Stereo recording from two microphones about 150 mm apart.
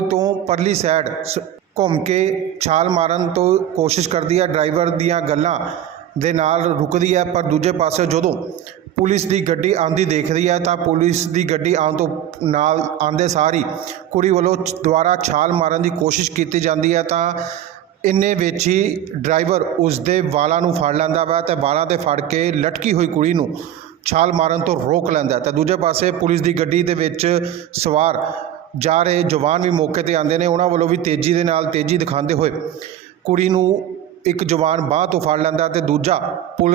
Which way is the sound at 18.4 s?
50° right (ahead or behind).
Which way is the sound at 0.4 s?
45° right (ahead or behind).